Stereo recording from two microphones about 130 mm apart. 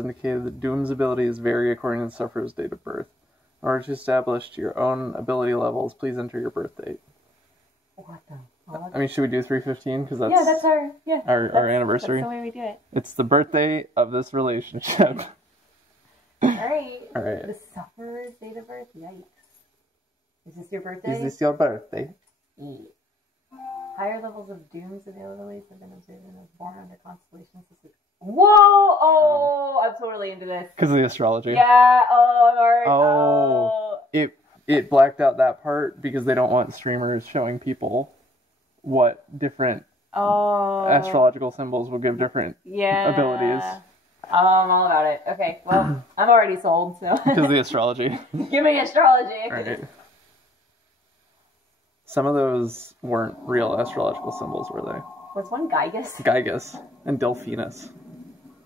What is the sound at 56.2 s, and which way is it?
Speech, 15° right (ahead or behind).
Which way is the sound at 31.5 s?
5° right (ahead or behind).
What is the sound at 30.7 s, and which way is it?
Speech, 75° right (ahead or behind).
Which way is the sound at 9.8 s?
35° right (ahead or behind).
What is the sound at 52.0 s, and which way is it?
Speech, 15° right (ahead or behind).